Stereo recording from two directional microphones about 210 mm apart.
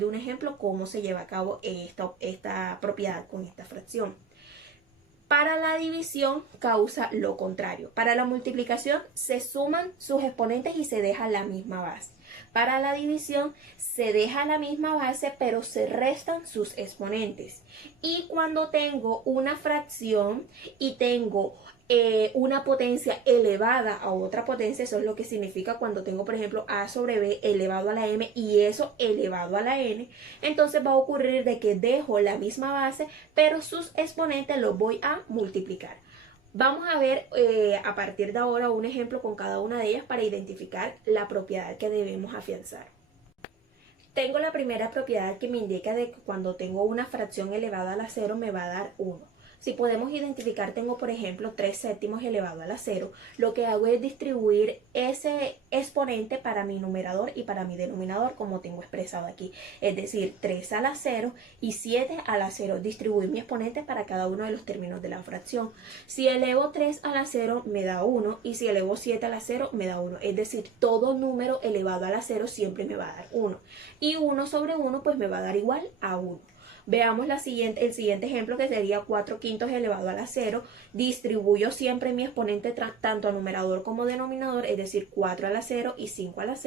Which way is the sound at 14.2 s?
45° right (ahead or behind).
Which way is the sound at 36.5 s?
50° right (ahead or behind).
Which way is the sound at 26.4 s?
50° right (ahead or behind).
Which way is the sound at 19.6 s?
45° right (ahead or behind).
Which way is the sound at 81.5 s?
50° right (ahead or behind).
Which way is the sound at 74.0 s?
50° right (ahead or behind).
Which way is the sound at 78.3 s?
50° right (ahead or behind).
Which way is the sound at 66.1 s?
50° right (ahead or behind).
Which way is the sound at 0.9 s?
50° right (ahead or behind).